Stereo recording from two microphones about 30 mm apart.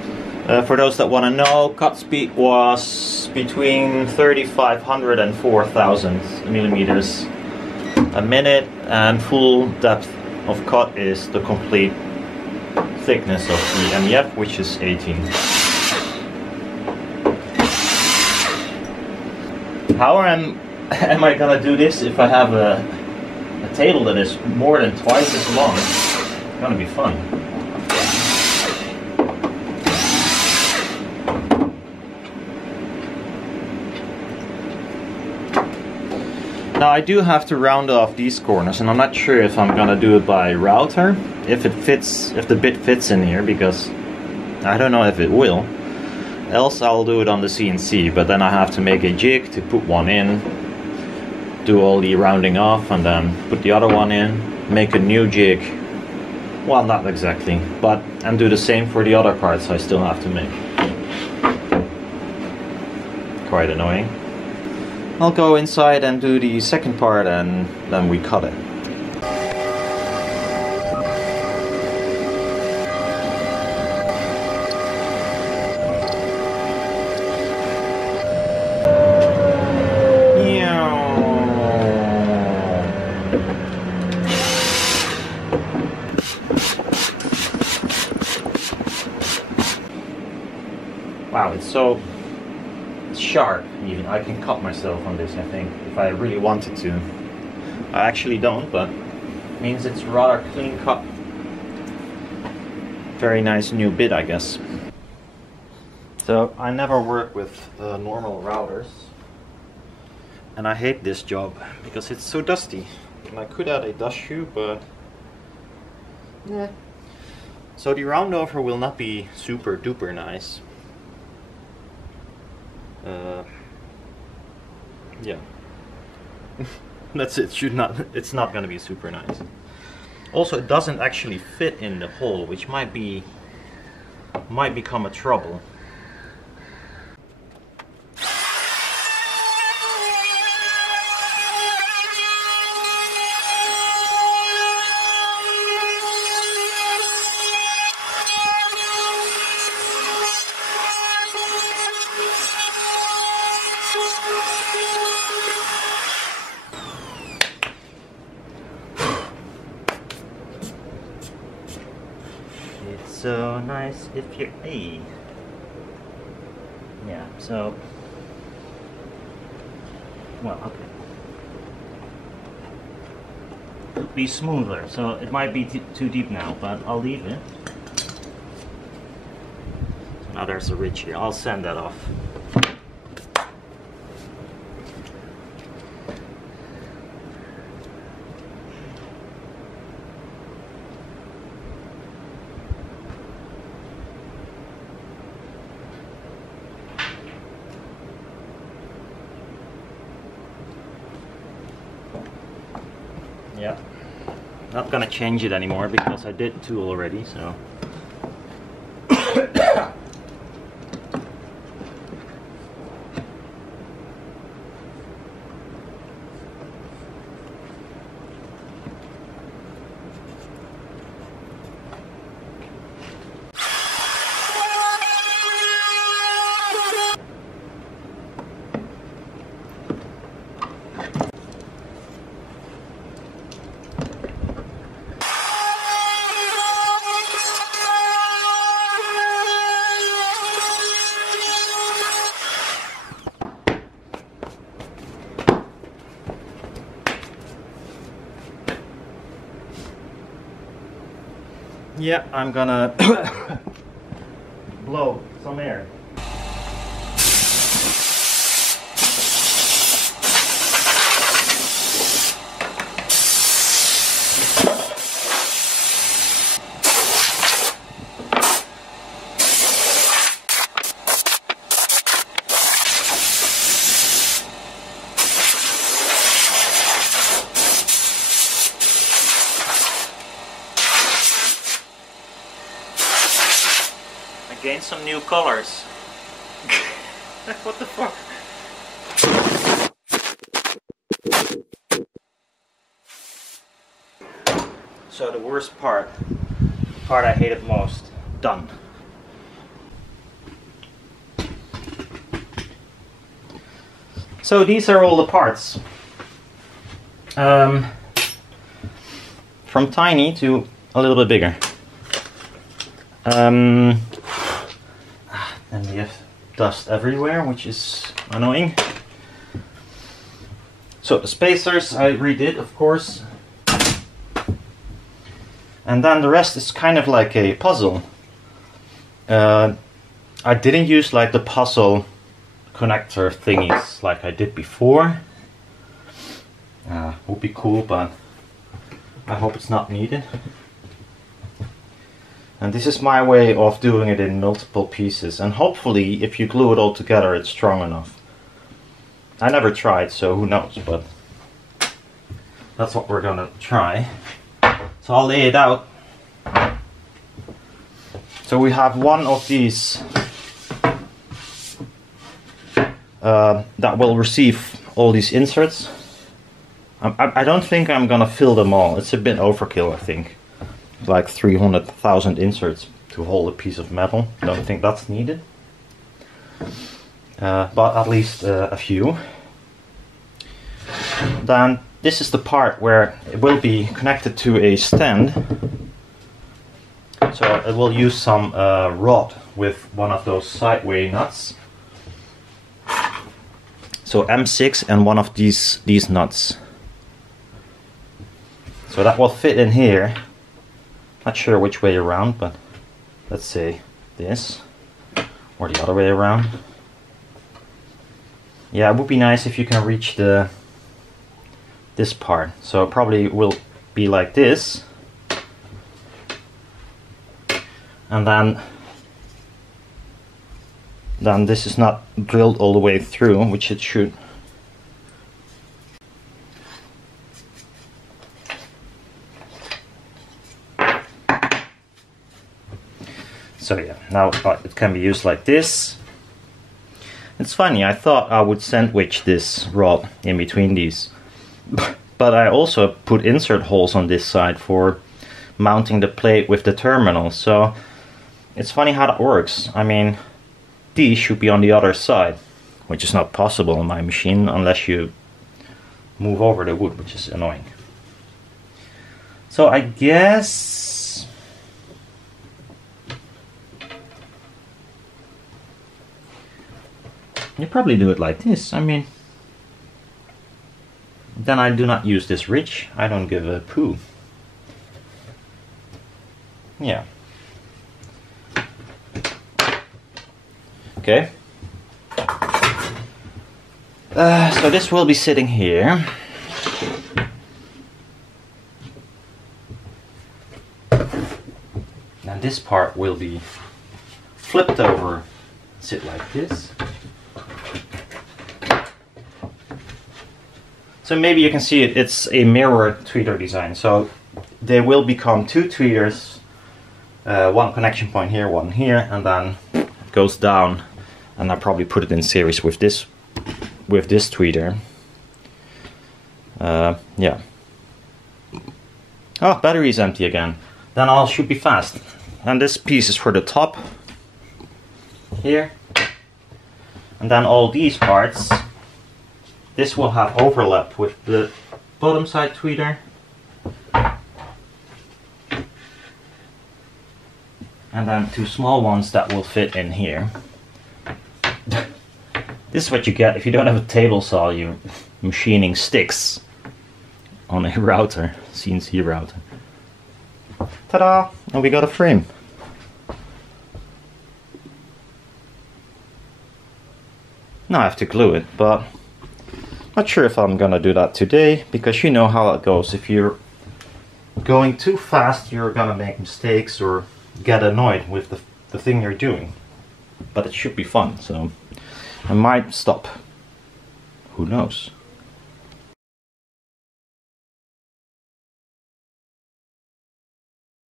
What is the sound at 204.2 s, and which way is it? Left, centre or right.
Speech, centre.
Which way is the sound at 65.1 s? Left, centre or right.
Left.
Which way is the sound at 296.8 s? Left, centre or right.
Centre.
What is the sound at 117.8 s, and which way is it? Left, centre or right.
Speech, centre.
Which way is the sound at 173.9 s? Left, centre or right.
Right.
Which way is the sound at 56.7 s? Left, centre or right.
Left.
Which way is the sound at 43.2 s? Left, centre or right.
Centre.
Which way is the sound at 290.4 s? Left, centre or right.
Centre.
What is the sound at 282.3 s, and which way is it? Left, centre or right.
Vehicle, centre.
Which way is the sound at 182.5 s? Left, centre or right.
Right.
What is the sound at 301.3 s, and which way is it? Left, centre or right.
Vehicle, centre.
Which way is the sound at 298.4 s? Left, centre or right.
Centre.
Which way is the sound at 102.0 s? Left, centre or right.
Centre.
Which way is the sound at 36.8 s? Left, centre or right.
Left.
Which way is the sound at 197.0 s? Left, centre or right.
Right.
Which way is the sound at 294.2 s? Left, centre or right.
Centre.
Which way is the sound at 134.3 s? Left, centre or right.
Centre.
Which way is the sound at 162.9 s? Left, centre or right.
Right.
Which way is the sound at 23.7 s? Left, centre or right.
Centre.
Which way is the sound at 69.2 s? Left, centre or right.
Centre.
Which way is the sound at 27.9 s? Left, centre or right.
Centre.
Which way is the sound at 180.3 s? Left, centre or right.
Centre.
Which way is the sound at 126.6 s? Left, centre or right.
Centre.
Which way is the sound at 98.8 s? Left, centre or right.
Centre.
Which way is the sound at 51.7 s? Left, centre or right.
Centre.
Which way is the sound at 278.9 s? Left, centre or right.
Centre.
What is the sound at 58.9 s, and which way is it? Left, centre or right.
Speech, centre.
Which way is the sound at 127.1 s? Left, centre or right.
Centre.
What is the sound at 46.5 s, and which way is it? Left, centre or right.
Speech, left.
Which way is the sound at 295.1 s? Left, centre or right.
Centre.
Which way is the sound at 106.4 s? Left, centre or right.
Centre.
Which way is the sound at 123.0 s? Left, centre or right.
Centre.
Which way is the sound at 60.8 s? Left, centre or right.
Centre.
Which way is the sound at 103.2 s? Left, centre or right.
Left.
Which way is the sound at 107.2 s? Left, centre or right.
Centre.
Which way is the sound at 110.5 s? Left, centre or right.
Centre.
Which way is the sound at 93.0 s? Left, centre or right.
Centre.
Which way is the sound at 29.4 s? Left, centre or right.
Centre.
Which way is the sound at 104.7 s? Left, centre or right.
Centre.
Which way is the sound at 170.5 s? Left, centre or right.
Centre.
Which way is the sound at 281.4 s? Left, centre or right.
Centre.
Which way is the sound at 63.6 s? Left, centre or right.
Centre.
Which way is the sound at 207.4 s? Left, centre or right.
Right.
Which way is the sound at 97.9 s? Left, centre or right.
Centre.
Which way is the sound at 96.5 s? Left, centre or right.
Centre.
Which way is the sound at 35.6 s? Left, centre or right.
Centre.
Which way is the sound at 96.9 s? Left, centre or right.
Centre.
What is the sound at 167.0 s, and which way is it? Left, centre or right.
Speech, centre.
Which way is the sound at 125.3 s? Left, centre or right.
Centre.